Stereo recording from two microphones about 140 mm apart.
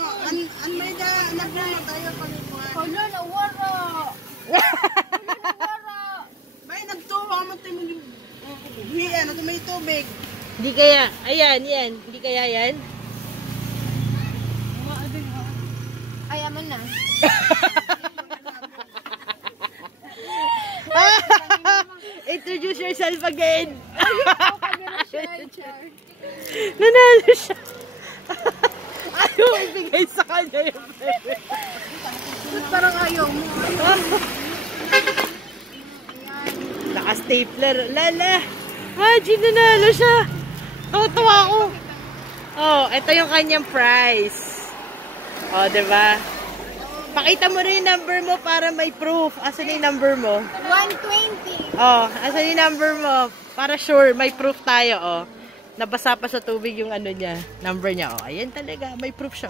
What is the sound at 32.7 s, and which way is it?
Speech, 20° right (ahead or behind).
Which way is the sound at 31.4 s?
10° right (ahead or behind).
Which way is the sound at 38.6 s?
20° left (ahead or behind).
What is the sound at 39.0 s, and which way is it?
Speech, centre (ahead or behind).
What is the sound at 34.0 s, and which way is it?
Vehicle, 10° left (ahead or behind).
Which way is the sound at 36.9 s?
20° right (ahead or behind).